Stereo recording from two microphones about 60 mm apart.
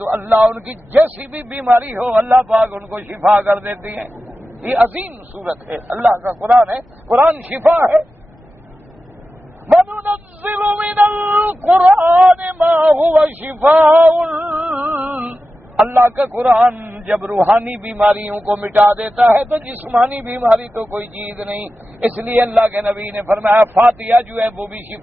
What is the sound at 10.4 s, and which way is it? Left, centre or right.
Speech, right.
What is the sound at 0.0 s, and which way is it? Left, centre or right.
A man's voice, right.